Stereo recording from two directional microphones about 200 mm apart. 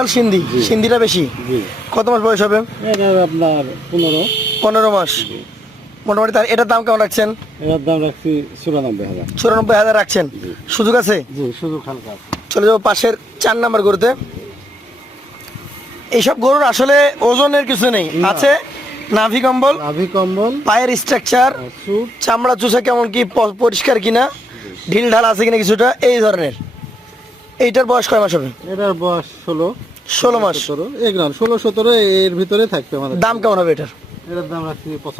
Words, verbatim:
সিন্ধি সিন্ধিটা বেশি কত মাস বয়স হবে? আপনার পনেরো পনেরো মাস মোটামুটি। তার এটার দাম কেমন রাখছেন? এটার দাম রাখছি চুরানব্বই হাজার চুরানব্বই হাজার রাখছেন। সুযোগ আছে? জি সুযোগ হালকা। চলে যাবো পাশের চার নাম্বার গরুতে। এইসব গরুর আসলে ওজনের কিছু নেই, আছে নাভি কম্বল নাভি কম্বল পায়ের স্ট্রাকচার, চামড়া চুষা কেমন কি পরিষ্কার কিনা, ঢিল ঢাল আছে কিনা কিছুটা, এই ধরনের। এইটার বয়স কয় মাস হবে? এটার বয়স ষোলো ষোলো মাস ষোলো ষোলো সতেরো এর ভিতরে থাকবে। দাম কেমন হবে এটার? এটার দাম রাখছি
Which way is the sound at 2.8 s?
35° right (ahead or behind).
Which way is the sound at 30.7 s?
15° right (ahead or behind).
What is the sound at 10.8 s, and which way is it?
Speech, 15° right (ahead or behind).